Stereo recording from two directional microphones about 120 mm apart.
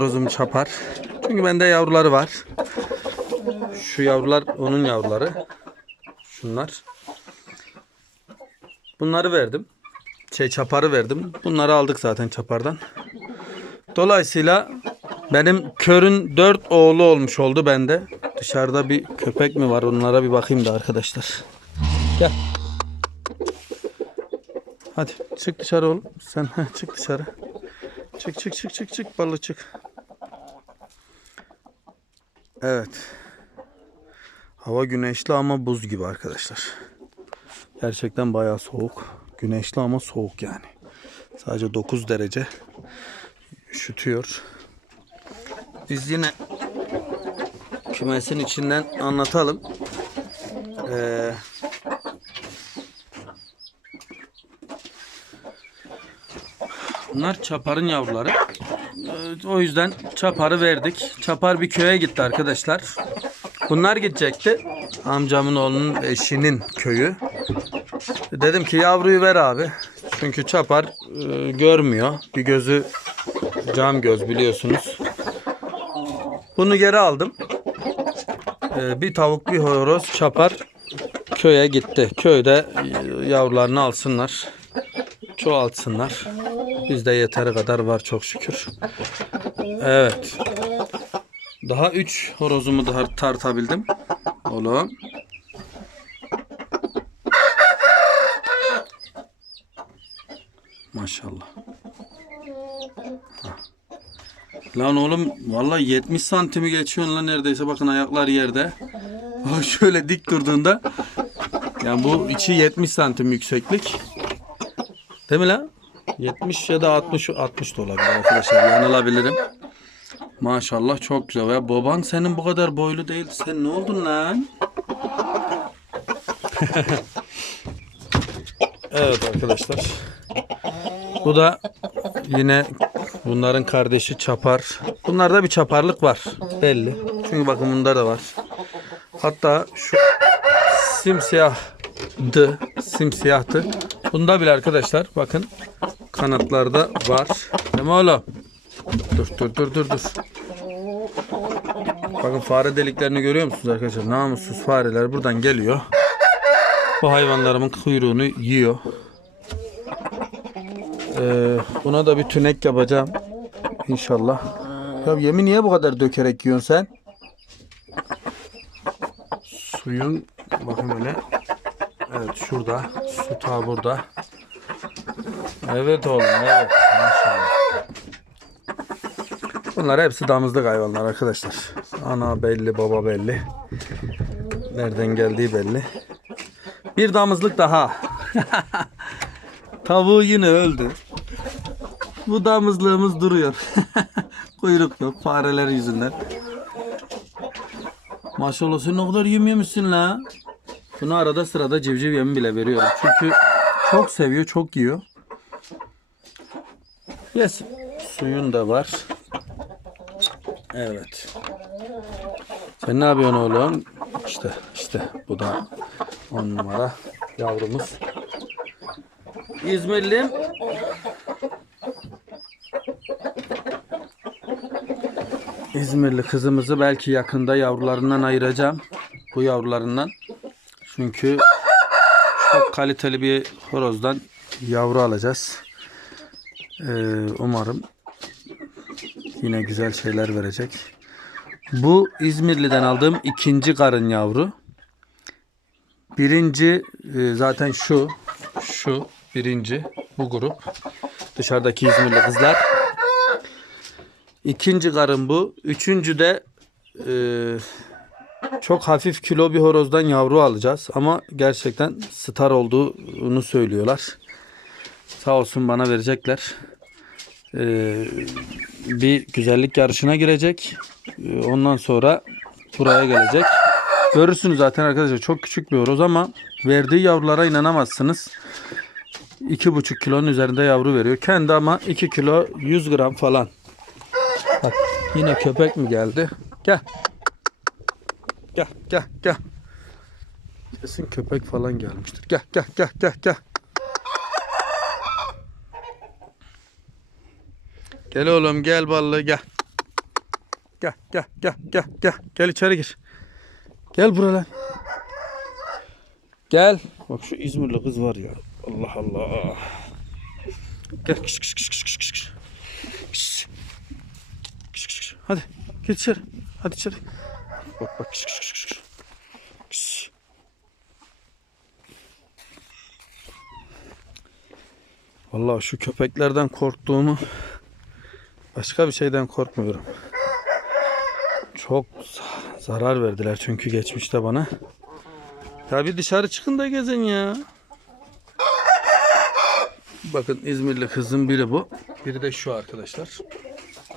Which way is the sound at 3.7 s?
15° left (ahead or behind).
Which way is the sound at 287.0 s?
40° left (ahead or behind).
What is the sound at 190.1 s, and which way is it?
Speech, 45° left (ahead or behind).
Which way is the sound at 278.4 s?
35° left (ahead or behind).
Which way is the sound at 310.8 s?
40° left (ahead or behind).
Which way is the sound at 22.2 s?
55° left (ahead or behind).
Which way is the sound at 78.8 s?
15° left (ahead or behind).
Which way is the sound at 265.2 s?
45° left (ahead or behind).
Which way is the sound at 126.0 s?
75° left (ahead or behind).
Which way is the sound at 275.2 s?
40° left (ahead or behind).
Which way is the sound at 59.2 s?
15° left (ahead or behind).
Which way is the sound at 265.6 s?
35° left (ahead or behind).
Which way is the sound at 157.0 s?
80° left.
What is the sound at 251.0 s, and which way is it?
Chicken, 45° left (ahead or behind).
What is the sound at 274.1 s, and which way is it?
Speech, 40° left (ahead or behind).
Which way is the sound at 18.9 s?
50° left (ahead or behind).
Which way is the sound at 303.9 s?
40° left (ahead or behind).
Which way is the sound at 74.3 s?
60° left (ahead or behind).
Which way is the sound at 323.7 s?
45° left (ahead or behind).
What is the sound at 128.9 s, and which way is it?
Speech, 90° left.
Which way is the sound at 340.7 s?
35° left (ahead or behind).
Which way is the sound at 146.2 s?
20° left (ahead or behind).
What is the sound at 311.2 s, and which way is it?
Rub, 60° left (ahead or behind).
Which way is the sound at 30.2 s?
10° left (ahead or behind).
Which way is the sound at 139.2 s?
25° left (ahead or behind).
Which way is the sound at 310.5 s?
60° left (ahead or behind).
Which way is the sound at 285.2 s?
50° left (ahead or behind).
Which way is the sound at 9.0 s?
20° left (ahead or behind).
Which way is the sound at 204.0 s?
20° left (ahead or behind).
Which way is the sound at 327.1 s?
50° left (ahead or behind).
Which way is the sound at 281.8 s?
45° left (ahead or behind).